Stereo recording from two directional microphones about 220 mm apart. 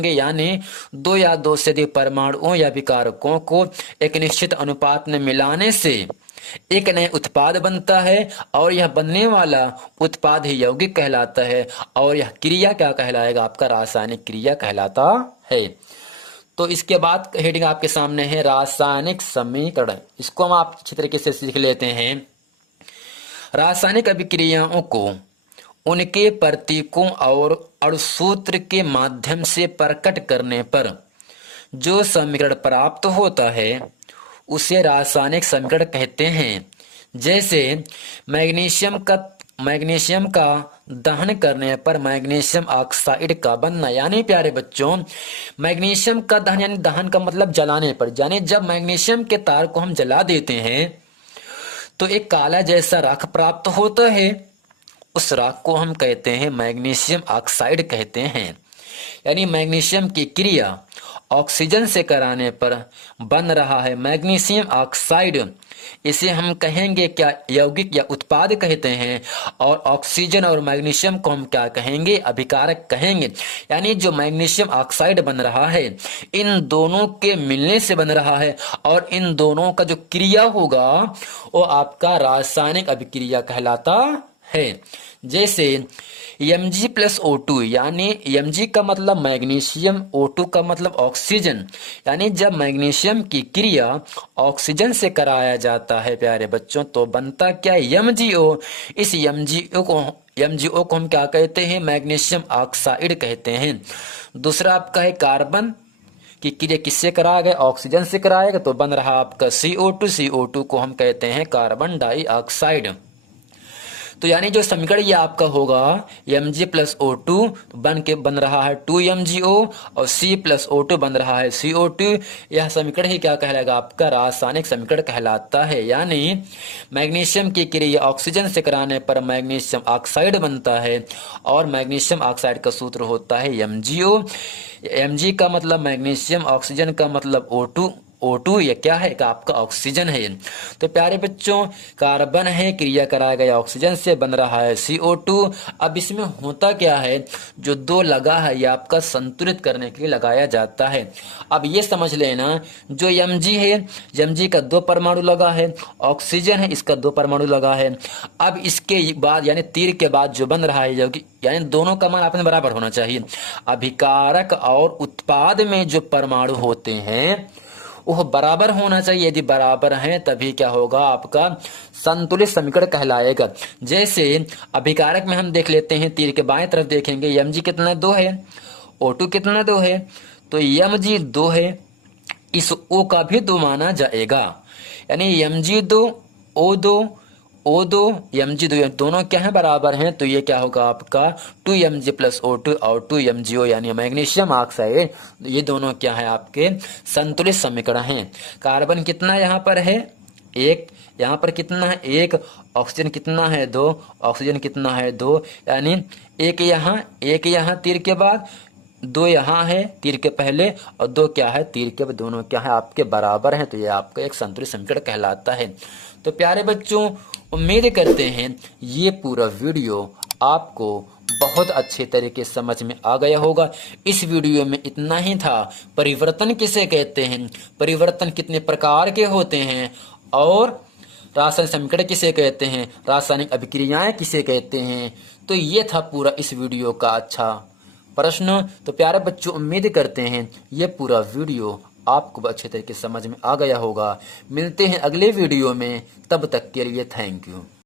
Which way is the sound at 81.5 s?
30° right (ahead or behind).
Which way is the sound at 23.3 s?
45° right (ahead or behind).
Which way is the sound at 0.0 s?
40° right (ahead or behind).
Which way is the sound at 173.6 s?
40° right (ahead or behind).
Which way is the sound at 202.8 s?
40° right (ahead or behind).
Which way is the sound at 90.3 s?
45° right (ahead or behind).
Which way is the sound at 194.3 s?
15° right (ahead or behind).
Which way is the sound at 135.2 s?
40° right (ahead or behind).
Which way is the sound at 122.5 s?
30° right (ahead or behind).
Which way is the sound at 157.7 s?
35° right (ahead or behind).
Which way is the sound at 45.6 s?
40° right (ahead or behind).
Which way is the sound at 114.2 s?
35° right (ahead or behind).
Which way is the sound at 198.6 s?
40° right (ahead or behind).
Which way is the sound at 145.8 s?
25° right (ahead or behind).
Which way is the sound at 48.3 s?
45° right (ahead or behind).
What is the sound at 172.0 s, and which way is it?
Speech, 20° right (ahead or behind).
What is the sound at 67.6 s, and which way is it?
Speech, 45° right (ahead or behind).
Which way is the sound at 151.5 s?
25° right (ahead or behind).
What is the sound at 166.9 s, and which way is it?
Speech, 15° right (ahead or behind).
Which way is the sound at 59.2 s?
25° right (ahead or behind).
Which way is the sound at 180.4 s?
40° right (ahead or behind).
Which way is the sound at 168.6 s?
45° right (ahead or behind).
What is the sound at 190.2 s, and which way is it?
Speech, 35° right (ahead or behind).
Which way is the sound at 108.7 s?
30° right (ahead or behind).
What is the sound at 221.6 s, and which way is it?
Speech, 20° right (ahead or behind).